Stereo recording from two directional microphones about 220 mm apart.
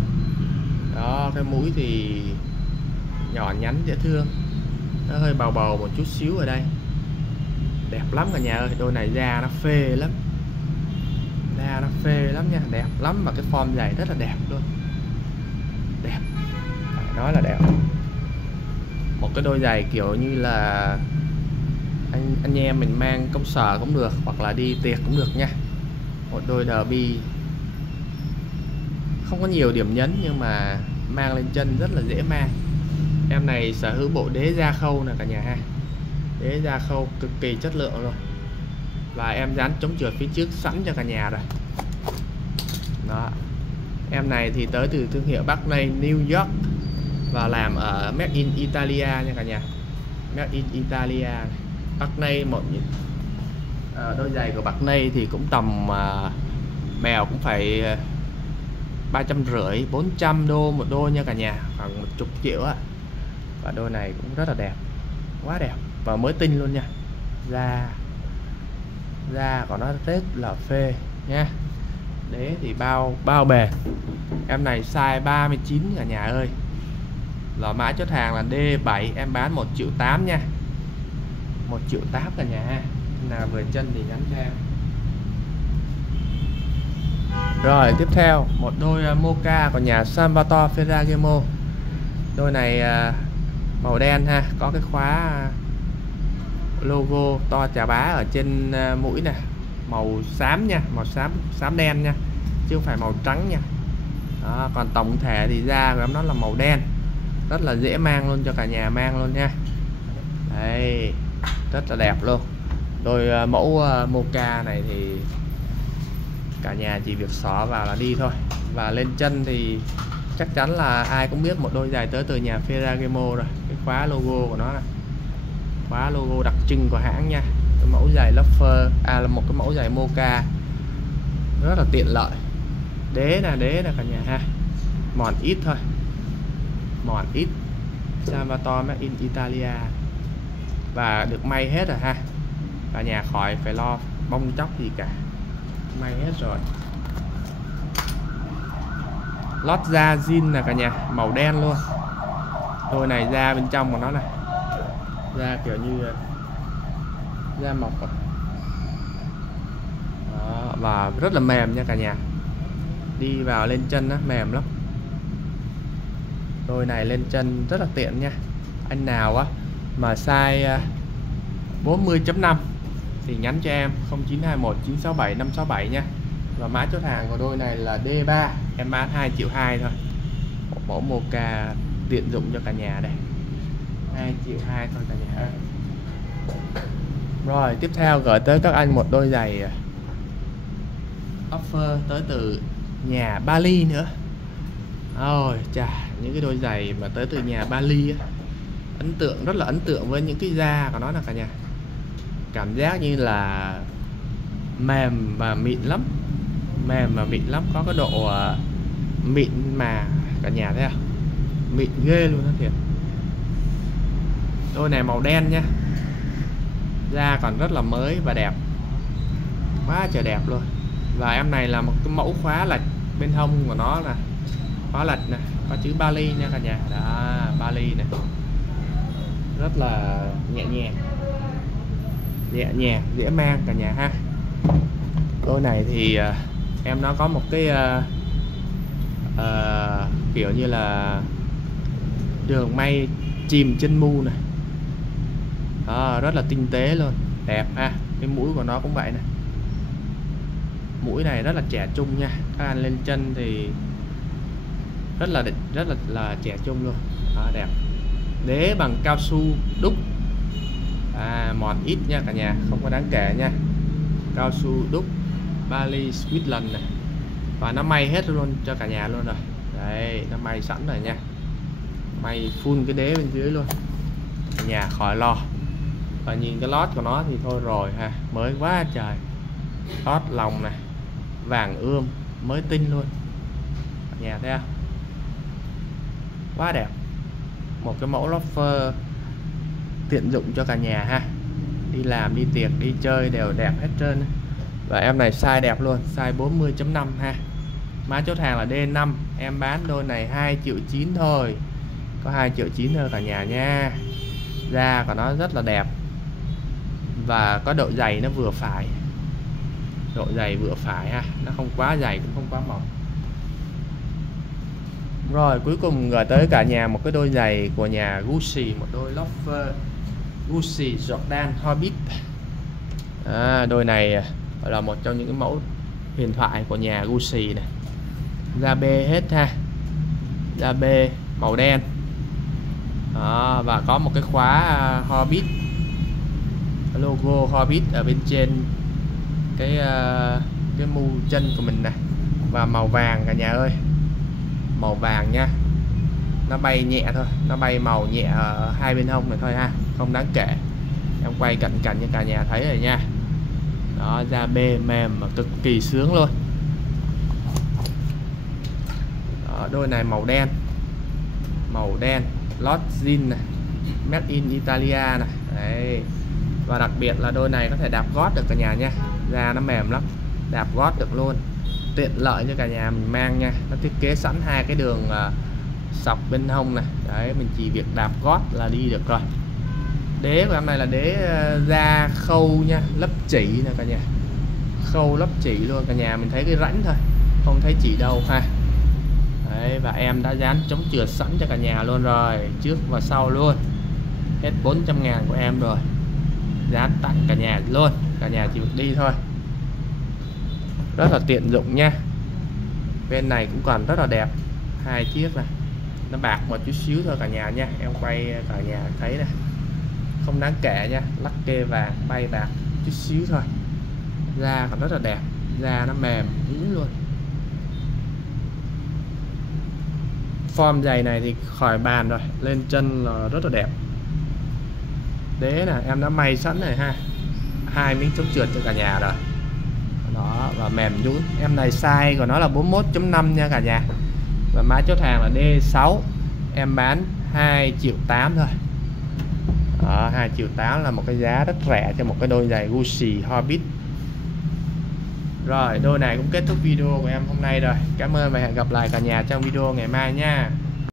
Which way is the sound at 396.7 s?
30° left (ahead or behind).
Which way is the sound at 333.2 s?
30° left (ahead or behind).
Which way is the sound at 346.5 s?
15° left (ahead or behind).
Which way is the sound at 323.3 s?
25° left (ahead or behind).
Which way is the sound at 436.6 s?
15° left (ahead or behind).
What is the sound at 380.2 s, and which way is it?
Speech, 25° left (ahead or behind).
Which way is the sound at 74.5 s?
5° left (ahead or behind).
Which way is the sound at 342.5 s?
10° left (ahead or behind).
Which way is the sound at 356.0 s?
35° left (ahead or behind).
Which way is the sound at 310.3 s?
Centre (ahead or behind).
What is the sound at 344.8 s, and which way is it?
Speech, 15° left (ahead or behind).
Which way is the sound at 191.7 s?
30° left (ahead or behind).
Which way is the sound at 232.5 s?
25° right (ahead or behind).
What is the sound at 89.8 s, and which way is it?
A man's voice, 20° left (ahead or behind).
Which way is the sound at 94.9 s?
10° left (ahead or behind).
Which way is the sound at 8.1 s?
10° left (ahead or behind).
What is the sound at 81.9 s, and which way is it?
Speech, 5° left (ahead or behind).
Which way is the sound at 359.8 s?
15° left (ahead or behind).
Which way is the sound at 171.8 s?
15° left (ahead or behind).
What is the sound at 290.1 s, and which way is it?
A man's voice, 15° left (ahead or behind).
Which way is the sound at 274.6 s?
10° left (ahead or behind).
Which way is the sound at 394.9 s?
25° left (ahead or behind).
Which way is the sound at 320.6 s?
5° right (ahead or behind).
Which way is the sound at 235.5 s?
15° right (ahead or behind).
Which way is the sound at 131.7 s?
15° left (ahead or behind).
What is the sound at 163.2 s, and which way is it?
Speech, 10° left (ahead or behind).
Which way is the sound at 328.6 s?
25° left (ahead or behind).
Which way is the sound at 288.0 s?
10° left (ahead or behind).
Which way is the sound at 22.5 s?
20° left (ahead or behind).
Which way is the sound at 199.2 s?
Centre (ahead or behind).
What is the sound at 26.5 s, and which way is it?
Speech, 15° left (ahead or behind).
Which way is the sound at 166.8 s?
10° left (ahead or behind).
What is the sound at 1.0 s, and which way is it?
Speech, 5° right (ahead or behind).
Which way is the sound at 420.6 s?
15° left (ahead or behind).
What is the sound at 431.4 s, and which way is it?
Speech, 15° left (ahead or behind).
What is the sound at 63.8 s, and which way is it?
Speech, 5° left (ahead or behind).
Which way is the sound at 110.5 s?
10° left (ahead or behind).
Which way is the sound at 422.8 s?
75° left (ahead or behind).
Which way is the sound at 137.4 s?
10° left (ahead or behind).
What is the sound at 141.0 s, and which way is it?
Speech, 10° left (ahead or behind).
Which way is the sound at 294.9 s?
25° left (ahead or behind).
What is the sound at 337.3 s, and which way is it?
Speech, 25° left (ahead or behind).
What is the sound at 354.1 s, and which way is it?
Speech, 25° left (ahead or behind).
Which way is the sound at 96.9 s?
10° left (ahead or behind).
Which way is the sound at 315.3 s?
15° left (ahead or behind).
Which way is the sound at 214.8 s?
5° right (ahead or behind).